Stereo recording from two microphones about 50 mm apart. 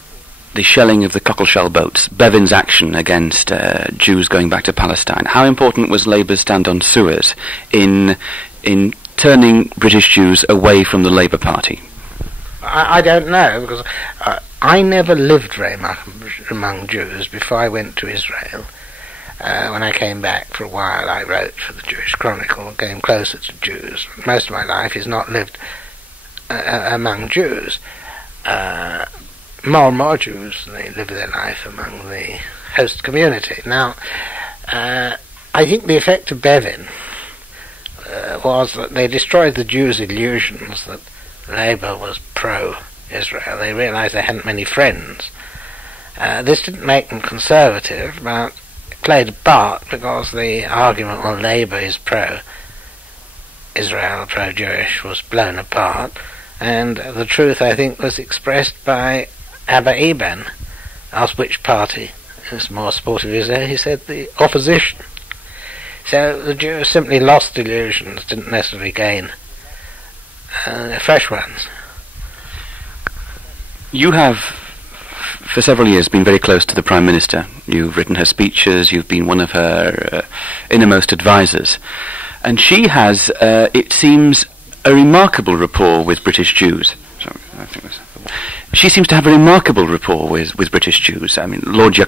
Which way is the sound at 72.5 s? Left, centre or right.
Right.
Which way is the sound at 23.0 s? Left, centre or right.
Right.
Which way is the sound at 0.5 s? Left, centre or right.
Right.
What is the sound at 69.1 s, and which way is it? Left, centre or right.
Speech, right.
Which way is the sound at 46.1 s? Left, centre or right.
Right.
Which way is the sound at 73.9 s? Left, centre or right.
Right.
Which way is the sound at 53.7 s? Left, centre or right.
Right.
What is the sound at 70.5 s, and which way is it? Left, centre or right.
Speech, right.